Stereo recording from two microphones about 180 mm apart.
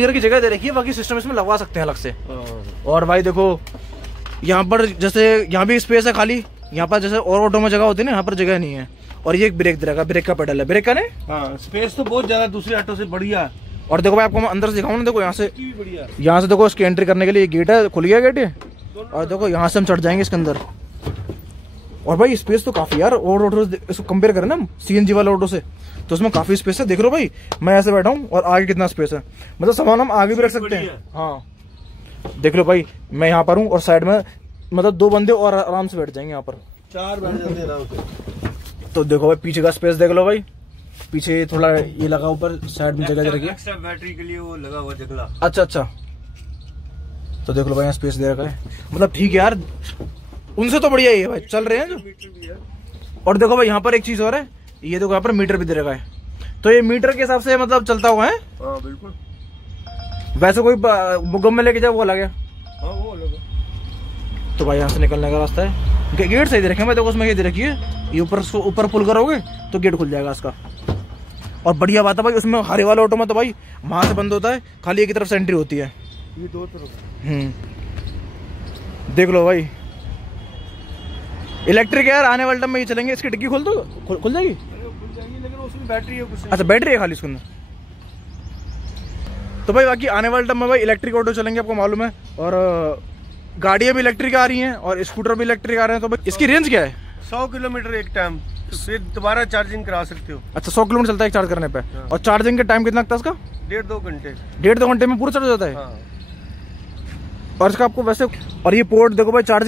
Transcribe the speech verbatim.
की जगह दे रखी है, बाकी सिस्टम इसमें लगवा सकते हैं अलग से। और भाई देखो यहाँ पर जैसे यहाँ भी स्पेस है खाली, यहाँ पर जैसे और ऑटो में जगह होती है ना, यहाँ पर जगह नहीं है। और ये एक ब्रेक दे रखा, ब्रेक का पेडल है, ब्रेक का नहीं। हाँ, स्पेस तो बहुत ज्यादा दूसरे ऑटो से बढ़िया। और देखो भाई आपको मैं अंदर से दिखाऊँ ना, देखो यहाँ से यहाँ से देखो इसके एंट्री करने के लिए गेट है, खुल गया गेट है। और देखो यहाँ से हम चढ़ जाएंगे इसके अंदर। और भाई स्पेस तो काफी यार, और ऑटो इसको कंपेयर करें ना सीएनजी वाले ऑटो से, तो उसमें काफी स्पेस है। देख लो भाई मैं ऐसे बैठा हूँ और आगे कितना स्पेस है, मतलब सामान हम आगे भी रख सकते हैं। हाँ देख लो भाई मैं यहाँ पर हूँ और साइड में मतलब दो बंदे और आराम से बैठ जाएंगे यहाँ पर, चार बैठ जाते आराम से। तो देखो भाई पीछे का स्पेस देख लो भाई, पीछे थोड़ा ये लगा, ऊपर साइड में जगह रखी है बैटरी के लिए, वो लगा हुआ जगला। अच्छा अच्छा, तो देख लो भाई यहाँ स्पेस दे रखा है, मतलब ठीक है यार, उनसे तो बढ़िया ही है भाई, चल रहे हैं जो। और देखो भाई यहाँ पर एक चीज और है, ये देखो यहाँ पर मीटर भी दे रखा है, तो ये मीटर के हिसाब से मतलब चलता हुआ है। हाँ बिल्कुल, वैसे कोई बुगम में लेके जाए वो अलग है। हाँ वो अलग है। तो भाई यहाँ से निकलने का रास्ता है, गेट सही दे रखे मैं, देखो उसमें ये दे रखी है, ये ऊपर ऊपर पुल करोगे तो गेट खुल जाएगा इसका। और बढ़िया बात है भाई उसमें हरे वाले ऑटो में तो भाई वहां से बंद होता है, खाली एक ही तरफ से एंट्री होती है, ये दो तरफ। हम्म देख लो भाई इलेक्ट्रिक यार, आने वाले टाइम में ये चलेंगे। इसकी डिग्गी खोल दो, खुल, खुल जाएगी, खुल जाएगी, लेकिन उसमें बैटरी है कुछ। अच्छा बैटरी है खाली इसके अंदर। तो भाई बाकी आने वाले टाइम में भाई इलेक्ट्रिक ऑटो चलेंगे, आपको मालूम है। और गाड़ियां भी इलेक्ट्रिक आ रही हैं और स्कूटर भी इलेक्ट्रिक आ रहे हैं। तो भाई इसकी रेंज क्या है? सौ किलोमीटर एक टाइम, फिर दोबारा चार्जिंग करा सकते हो। अच्छा सौ किलोमीटर चलता है चार्ज करने पे। हाँ। और चार्जिंग के टाइम कितना लगता है इसका? डेढ़ दो घंटे डेढ़ दो घंटे में पूरा चार्ज हो जाता है। हाँ। और इसका आपको वैसे, और ये पोर्ट देखो भाई चार्जिंग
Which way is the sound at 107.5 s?
Centre (ahead or behind).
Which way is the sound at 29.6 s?
20° left (ahead or behind).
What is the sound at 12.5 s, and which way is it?
Speech, 10° left (ahead or behind).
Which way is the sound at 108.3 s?
5° left (ahead or behind).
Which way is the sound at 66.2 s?
5° left (ahead or behind).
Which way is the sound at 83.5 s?
25° left (ahead or behind).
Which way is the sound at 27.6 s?
15° left (ahead or behind).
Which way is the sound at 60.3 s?
10° left (ahead or behind).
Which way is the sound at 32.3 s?
10° left (ahead or behind).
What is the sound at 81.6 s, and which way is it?
Speech, 5° left (ahead or behind).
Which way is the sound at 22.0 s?
10° right (ahead or behind).